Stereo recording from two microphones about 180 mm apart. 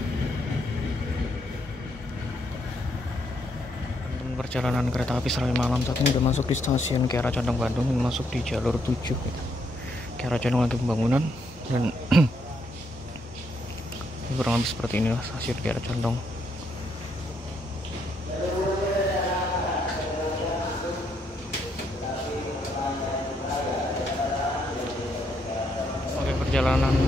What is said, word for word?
Perjalanan kereta api Serai malam saat ini udah masuk di stasiun Kiara Condong Bandung, masuk di jalur tujuh. Kiara Condong lagi pembangunan dan kurang lebih seperti inilah stasiun Kiara Condong. Oke, perjalanan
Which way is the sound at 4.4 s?
5° left (ahead or behind).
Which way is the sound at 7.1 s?
10° left (ahead or behind).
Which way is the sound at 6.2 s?
40° left (ahead or behind).